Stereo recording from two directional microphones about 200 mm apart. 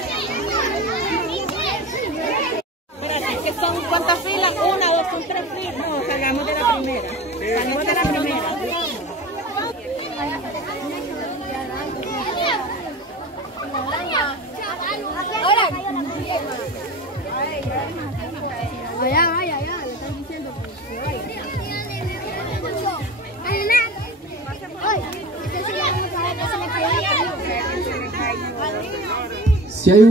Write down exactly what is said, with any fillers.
Que son cuántas filas, una, dos, son tres filas. No, salgamos de la primera. Salimos de la primera. Ahora. Allá, vaya, allá, le están diciendo que vaya. Si hay un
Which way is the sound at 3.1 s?
35° left (ahead or behind).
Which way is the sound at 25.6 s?
40° left (ahead or behind).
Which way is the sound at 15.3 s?
25° left (ahead or behind).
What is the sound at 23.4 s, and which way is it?
Children playing, 45° left (ahead or behind).